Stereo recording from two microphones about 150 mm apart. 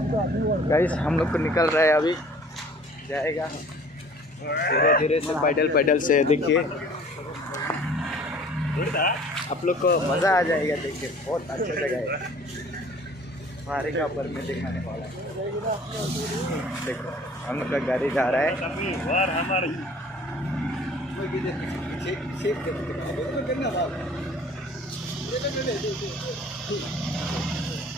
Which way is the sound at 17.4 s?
10° left (ahead or behind).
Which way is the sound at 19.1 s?
45° left (ahead or behind).